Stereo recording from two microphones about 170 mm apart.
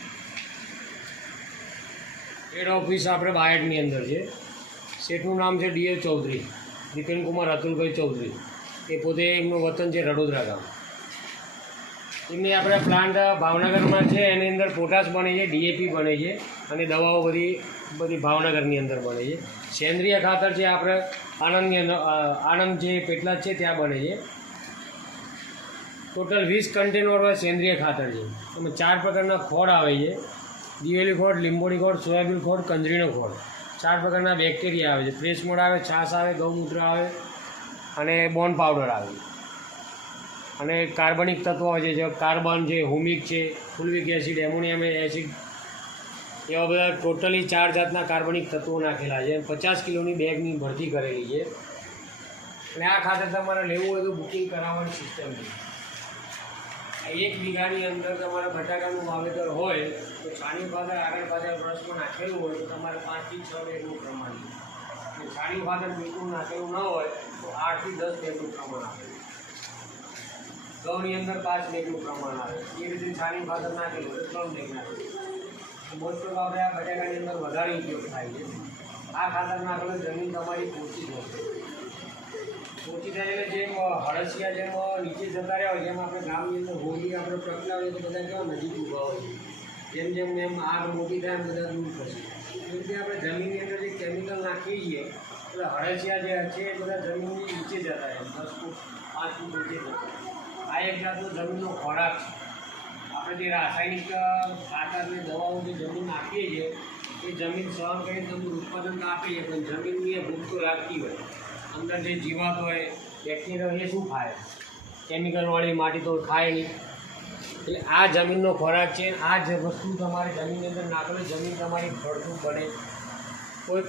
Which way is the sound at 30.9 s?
90° left.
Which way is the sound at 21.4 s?
60° left (ahead or behind).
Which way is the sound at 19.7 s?
70° left (ahead or behind).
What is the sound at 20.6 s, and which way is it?
Speech, 75° left (ahead or behind).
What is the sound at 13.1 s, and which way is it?
Speech, 55° left (ahead or behind).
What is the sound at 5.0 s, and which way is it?
A man's voice, 70° left (ahead or behind).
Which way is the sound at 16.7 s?
65° left (ahead or behind).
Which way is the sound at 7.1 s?
60° left (ahead or behind).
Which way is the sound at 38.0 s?
15° left (ahead or behind).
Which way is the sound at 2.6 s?
85° left.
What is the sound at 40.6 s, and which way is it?
Speech, 20° left (ahead or behind).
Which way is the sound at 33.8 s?
90° left.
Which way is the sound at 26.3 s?
90° left.